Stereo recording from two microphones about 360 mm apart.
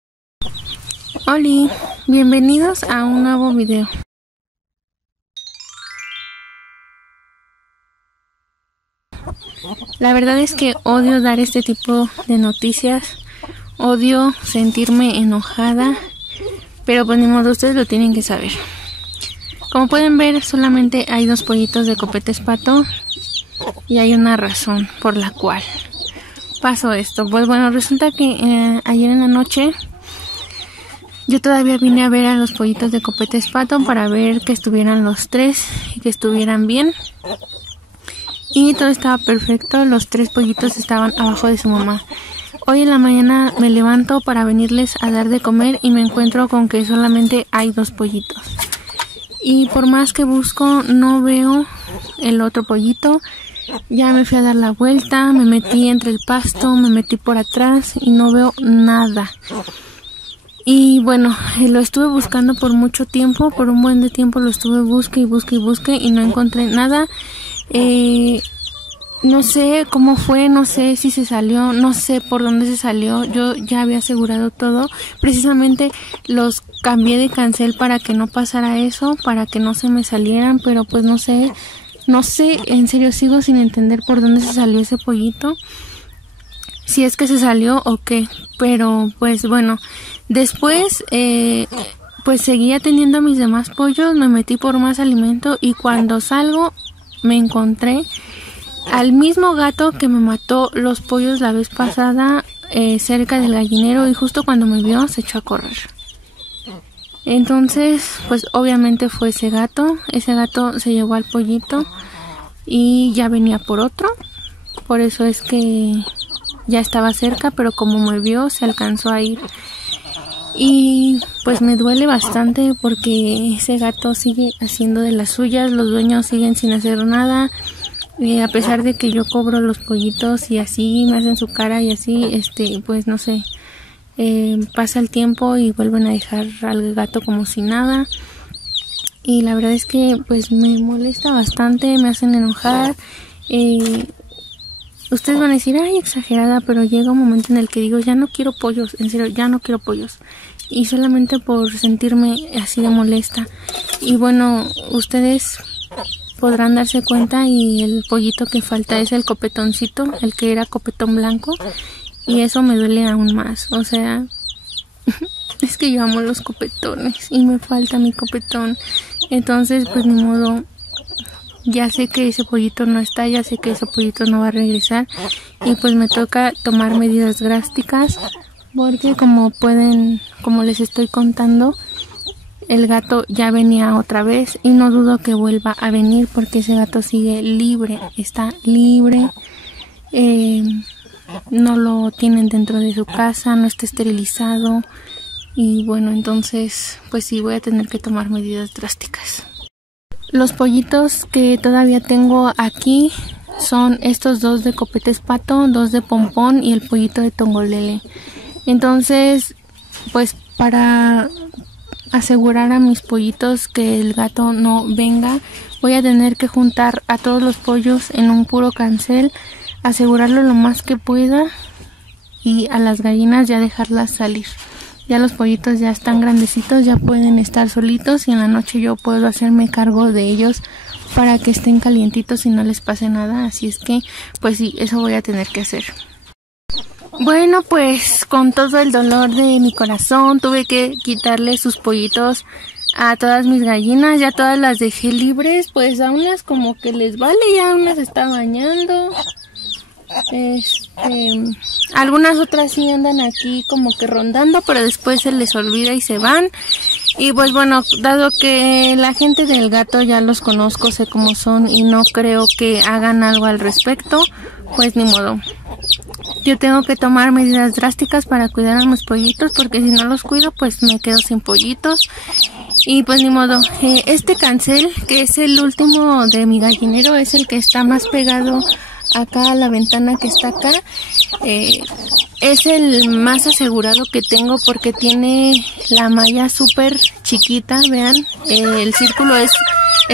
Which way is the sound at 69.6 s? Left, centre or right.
Centre.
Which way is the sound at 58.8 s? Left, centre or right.
Right.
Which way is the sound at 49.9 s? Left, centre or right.
Centre.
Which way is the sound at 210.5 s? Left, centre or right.
Right.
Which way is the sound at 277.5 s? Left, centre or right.
Centre.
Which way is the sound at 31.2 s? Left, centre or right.
Centre.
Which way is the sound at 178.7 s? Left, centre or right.
Right.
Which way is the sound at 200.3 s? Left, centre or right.
Centre.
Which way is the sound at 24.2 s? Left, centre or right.
Centre.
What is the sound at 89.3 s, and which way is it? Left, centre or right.
A woman's voice, centre.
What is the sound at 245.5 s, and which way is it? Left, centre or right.
Speech, left.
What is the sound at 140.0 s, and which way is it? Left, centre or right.
Speech, right.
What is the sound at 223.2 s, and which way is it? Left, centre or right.
Speech, centre.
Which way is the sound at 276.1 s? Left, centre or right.
Centre.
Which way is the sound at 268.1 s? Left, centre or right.
Centre.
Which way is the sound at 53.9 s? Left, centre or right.
Right.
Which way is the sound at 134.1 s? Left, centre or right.
Centre.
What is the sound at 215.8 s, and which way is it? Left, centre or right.
Speech, centre.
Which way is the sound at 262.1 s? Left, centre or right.
Centre.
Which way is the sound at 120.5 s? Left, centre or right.
Centre.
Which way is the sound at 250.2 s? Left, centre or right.
Left.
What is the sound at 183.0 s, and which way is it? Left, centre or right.
Speech, centre.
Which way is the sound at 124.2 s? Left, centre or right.
Left.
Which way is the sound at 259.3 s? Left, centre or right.
Right.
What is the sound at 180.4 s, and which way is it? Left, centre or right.
Speech, centre.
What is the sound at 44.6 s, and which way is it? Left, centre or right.
Speech, centre.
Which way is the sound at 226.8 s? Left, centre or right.
Right.